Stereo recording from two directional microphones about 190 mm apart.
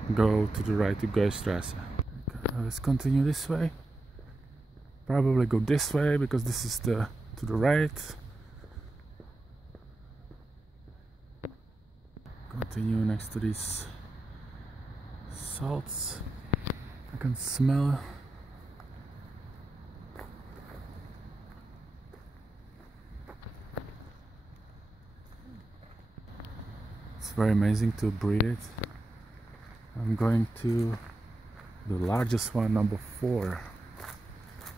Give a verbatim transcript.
go to the right to Goestrasse. Okay, let's continue this way. Probably go this way because this is the to the right. Continue next to these salts. I can smell. It's very amazing to breathe it. I'm going to the largest one, number four.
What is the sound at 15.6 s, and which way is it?
Speech, 5° right (ahead or behind).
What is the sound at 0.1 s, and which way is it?
Speech, centre (ahead or behind).